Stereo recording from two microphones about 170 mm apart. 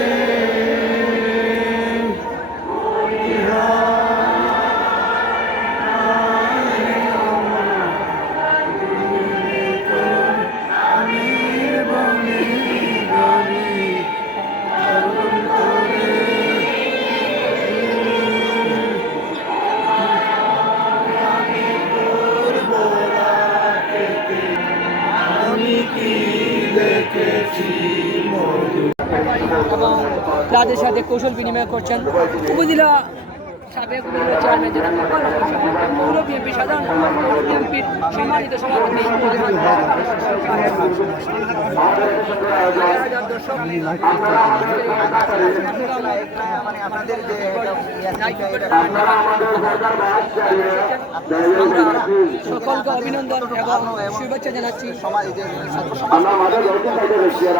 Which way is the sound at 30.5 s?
50° right (ahead or behind).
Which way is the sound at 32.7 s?
50° right (ahead or behind).